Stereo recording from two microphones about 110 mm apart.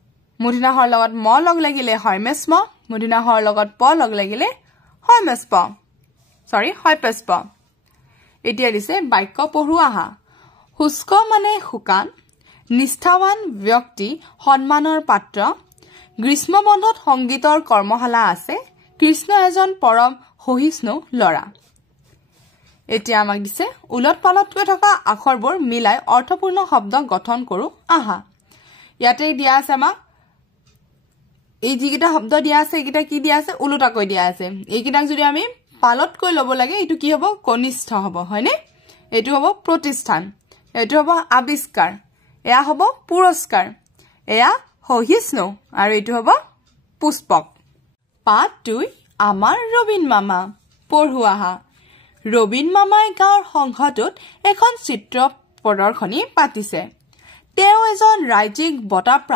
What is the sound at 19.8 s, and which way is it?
Speech, 40° left (ahead or behind).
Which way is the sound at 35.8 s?
35° left (ahead or behind).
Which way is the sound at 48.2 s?
40° left (ahead or behind).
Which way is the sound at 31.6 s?
35° left (ahead or behind).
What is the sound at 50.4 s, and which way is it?
A woman's voice, 65° left (ahead or behind).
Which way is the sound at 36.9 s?
55° left (ahead or behind).